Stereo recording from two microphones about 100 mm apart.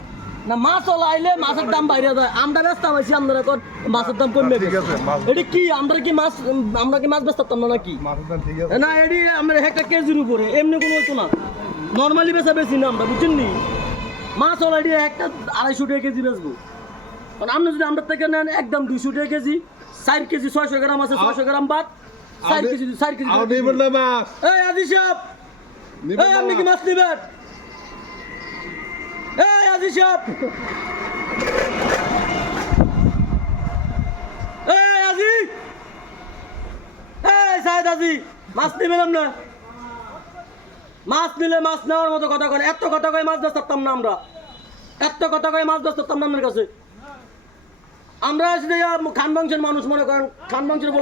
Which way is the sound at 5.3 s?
60° right (ahead or behind).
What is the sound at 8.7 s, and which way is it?
A man's voice, 40° right (ahead or behind).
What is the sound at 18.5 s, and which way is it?
A man's voice, 50° right (ahead or behind).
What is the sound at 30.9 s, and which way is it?
Printer, 20° right (ahead or behind).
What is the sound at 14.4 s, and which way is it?
A man's voice, 55° right (ahead or behind).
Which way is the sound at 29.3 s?
45° right (ahead or behind).